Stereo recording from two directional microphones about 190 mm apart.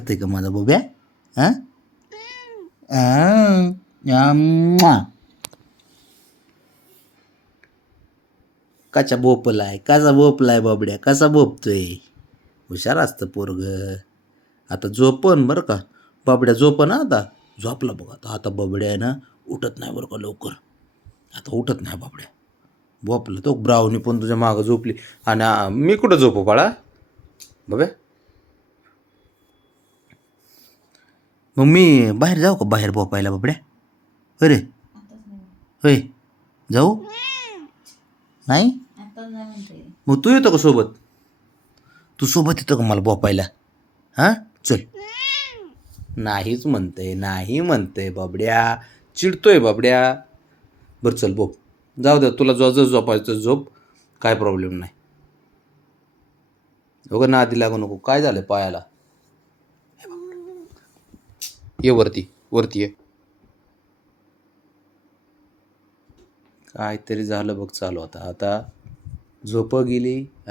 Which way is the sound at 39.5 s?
30° left (ahead or behind).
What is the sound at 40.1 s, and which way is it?
Speech, 15° left (ahead or behind).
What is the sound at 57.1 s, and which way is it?
Speech, 15° left (ahead or behind).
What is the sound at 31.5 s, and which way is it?
Speech, 10° left (ahead or behind).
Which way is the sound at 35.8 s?
5° left (ahead or behind).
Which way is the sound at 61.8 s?
5° left (ahead or behind).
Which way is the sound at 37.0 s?
20° left (ahead or behind).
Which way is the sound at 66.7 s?
10° left (ahead or behind).